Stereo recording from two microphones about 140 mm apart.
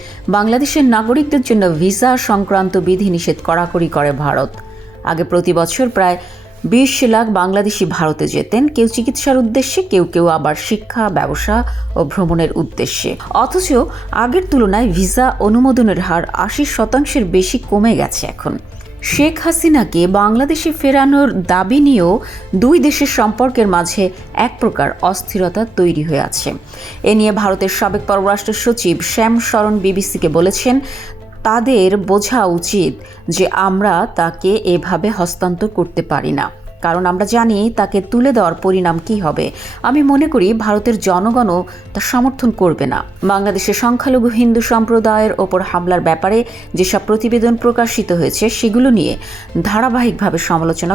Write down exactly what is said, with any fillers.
বাংলাদেশের নাগরিকদের জন্য ভিসা সংক্রান্ত বিধিনিষেধ কড়াকড়ি করে ভারত। আগে প্রতি বছর প্রায় বিশ লাখ বাংলাদেশি ভারতে যেতেন, কেউ চিকিৎসার উদ্দেশ্যে, কেউ কেউ আবার শিক্ষা, ব্যবসা ও ভ্রমণের উদ্দেশ্যে। অথচ আগের তুলনায় ভিসা অনুমোদনের হার আশি শতাংশের বেশি কমে গেছে এখন। শেখ হাসিনাকে বাংলাদেশে ফেরানোর দাবি নিয়েও দুই দেশের সম্পর্কের মাঝে এক প্রকার অস্থিরতা তৈরি হয়ে আছে। এ নিয়ে ভারতের সাবেক পররাষ্ট্র সচিব শ্যাম শরণ বিবিসিকে বলেছেন, তাদের বোঝা উচিত যে আমরা তাকে এভাবে হস্তান্তর করতে পারি না, কারণ আমরা জানি তাকে তুলে দেওয়ার পরিণাম কি হবে। আমি মনে করি ভারতের জনগণও তা সমর্থন করবে না। বাংলাদেশের সংখ্যালঘু হিন্দু সম্প্রদায়ের ওপর হামলার ব্যাপারে যেসব প্রতিবেদন প্রকাশিত হয়েছে সেগুলো নিয়ে ধারাবাহিকভাবে সমালোচনা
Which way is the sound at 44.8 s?
25° left (ahead or behind).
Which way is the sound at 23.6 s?
20° left (ahead or behind).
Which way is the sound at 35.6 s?
5° right (ahead or behind).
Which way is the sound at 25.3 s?
Centre (ahead or behind).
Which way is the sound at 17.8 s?
25° left (ahead or behind).